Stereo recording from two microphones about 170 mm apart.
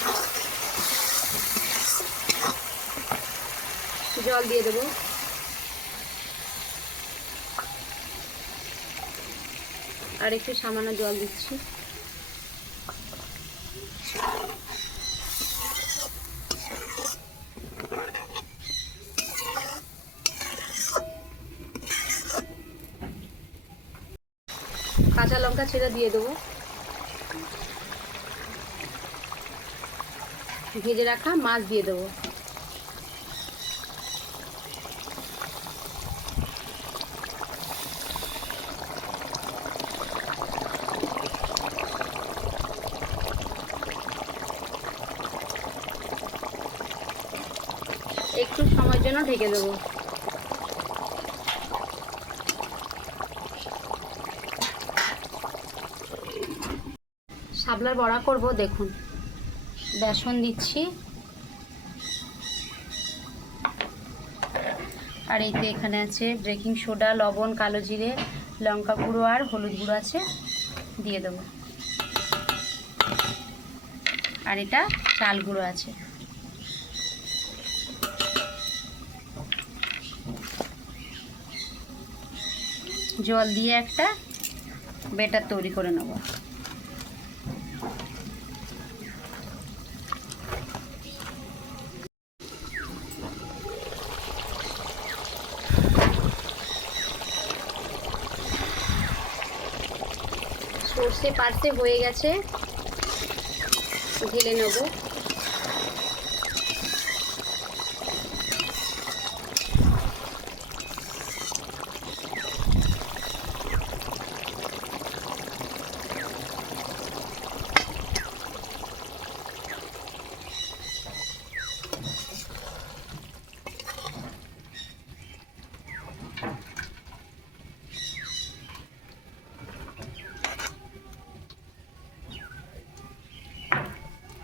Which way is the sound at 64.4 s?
85° left.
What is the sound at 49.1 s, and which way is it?
A woman's voice, 5° left (ahead or behind).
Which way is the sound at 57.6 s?
20° left (ahead or behind).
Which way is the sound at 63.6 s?
90° left.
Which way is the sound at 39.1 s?
40° left (ahead or behind).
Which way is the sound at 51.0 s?
30° left (ahead or behind).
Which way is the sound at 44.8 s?
30° left (ahead or behind).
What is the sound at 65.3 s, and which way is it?
A woman's voice, 20° left (ahead or behind).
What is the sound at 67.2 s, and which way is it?
Speech, 10° left (ahead or behind).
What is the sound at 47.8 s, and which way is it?
Pour, 30° left (ahead or behind).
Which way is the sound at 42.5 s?
30° left (ahead or behind).